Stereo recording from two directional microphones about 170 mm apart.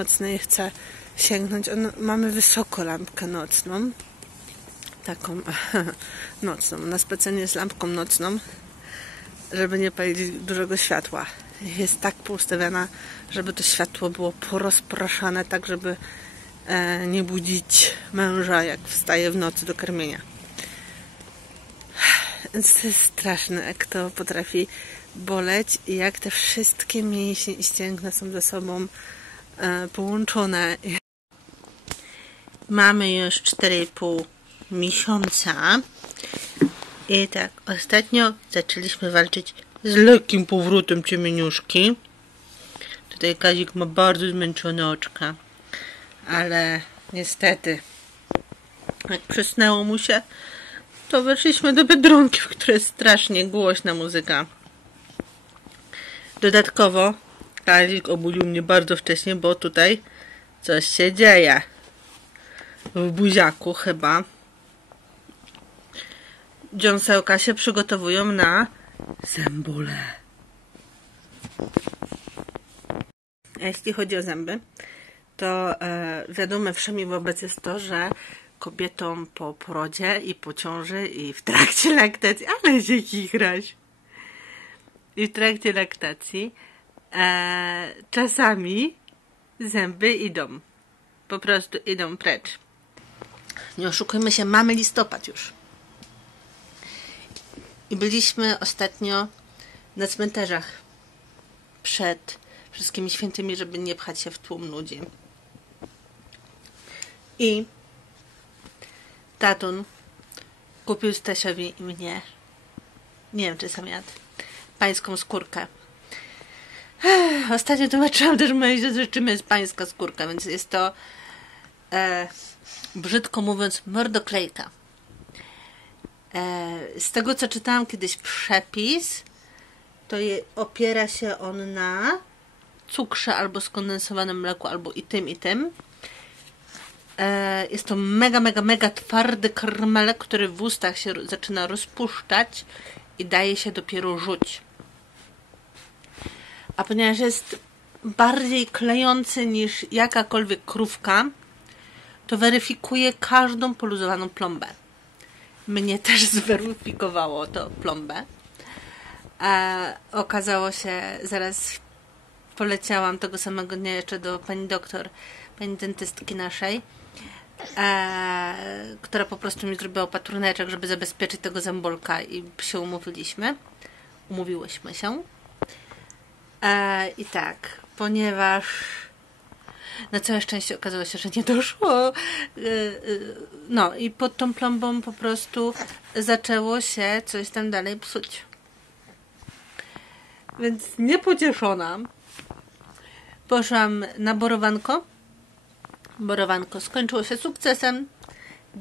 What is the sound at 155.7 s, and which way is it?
Speech, centre (ahead or behind).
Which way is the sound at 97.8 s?
5° left (ahead or behind).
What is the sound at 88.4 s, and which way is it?
Speech, 10° right (ahead or behind).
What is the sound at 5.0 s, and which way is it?
Speech, 5° right (ahead or behind).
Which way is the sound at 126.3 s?
Centre (ahead or behind).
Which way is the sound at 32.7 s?
5° right (ahead or behind).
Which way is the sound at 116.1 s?
5° left (ahead or behind).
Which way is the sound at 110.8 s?
5° left (ahead or behind).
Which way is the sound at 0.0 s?
5° right (ahead or behind).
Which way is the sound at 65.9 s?
10° right (ahead or behind).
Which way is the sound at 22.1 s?
10° right (ahead or behind).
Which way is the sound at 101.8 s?
10° left (ahead or behind).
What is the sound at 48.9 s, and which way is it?
Speech, 10° right (ahead or behind).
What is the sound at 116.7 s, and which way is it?
Speech, 5° left (ahead or behind).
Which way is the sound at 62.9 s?
Centre (ahead or behind).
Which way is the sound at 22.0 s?
5° right (ahead or behind).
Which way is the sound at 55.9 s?
5° right (ahead or behind).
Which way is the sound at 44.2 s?
5° right (ahead or behind).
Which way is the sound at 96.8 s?
20° left (ahead or behind).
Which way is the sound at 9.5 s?
5° right (ahead or behind).